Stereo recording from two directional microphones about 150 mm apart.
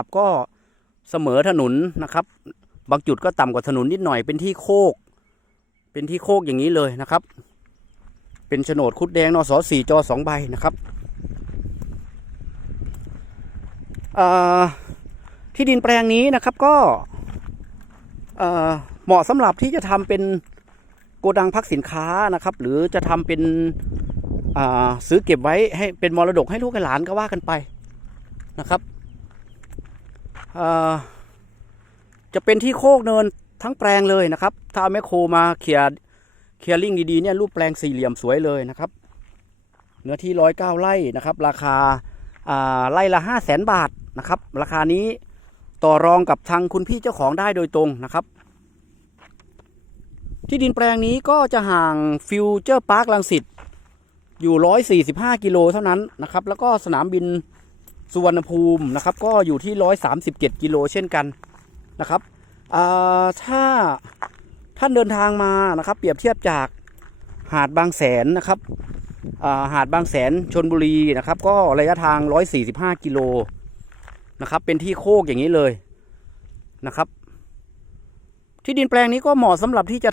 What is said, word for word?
ก็เสมอถนนนะครับบางจุดก็ต่ำกว่าถนนนิดหน่อยเป็นที่โคกเป็นที่โคกอย่างนี้เลยนะครับเป็นโฉนดคุดแดงนสสี่จสองใบนะครับที่ดินแปลงนี้นะครับก็เหมาะสำหรับที่จะทำเป็นโกดังพักสินค้านะครับหรือจะทำเป็นซื้อเก็บไว้ให้เป็นมรดกให้ลูกให้หลานก็ว่ากันไปนะครับจะเป็นที่โคกเนินทั้งแปลงเลยนะครับถ้าเอาแมคโครมาเคลียร์เคลียร์ลิงดีๆเนี่ยรูปแปลงสี่เหลี่ยมสวยเลยนะครับเนื้อที่ร้อยเก้าไร่นะครับราคาไร่ละห้าแสนบาทนะครับราคานี้ต่อรองกับทางคุณพี่เจ้าของได้โดยตรงนะครับที่ดินแปลงนี้ก็จะห่างฟิวเจอร์พาร์ครังสิตอยู่หนึ่งร้อยสี่สิบห้ากิโลเท่านั้นนะครับแล้วก็สนามบินสุวรรณภูมินะครับก็อยู่ที่หนึ่งร้อยสามสิบเจ็ดกิโลเช่นกันนะครับถ้าท่านเดินทางมานะครับเปรียบเทียบจากหาดบางแสนนะครับหาดบางแสนชลบุรีนะครับก็ระยะทางหนึ่งร้อยสี่สิบห้ากิโลนะครับเป็นที่โคกอย่างนี้เลยนะครับที่ดินแปลงนี้ก็เหมาะสำหรับที่จะ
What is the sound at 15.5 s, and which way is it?
Speech, 15° left (ahead or behind).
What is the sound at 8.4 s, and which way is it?
Speech, 20° left (ahead or behind).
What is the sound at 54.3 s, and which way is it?
Speech, 55° left (ahead or behind).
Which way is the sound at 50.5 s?
35° left (ahead or behind).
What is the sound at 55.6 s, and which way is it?
Speech, 40° left (ahead or behind).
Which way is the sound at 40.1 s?
50° left (ahead or behind).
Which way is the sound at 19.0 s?
15° right (ahead or behind).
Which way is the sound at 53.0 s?
30° left (ahead or behind).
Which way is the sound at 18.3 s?
20° left (ahead or behind).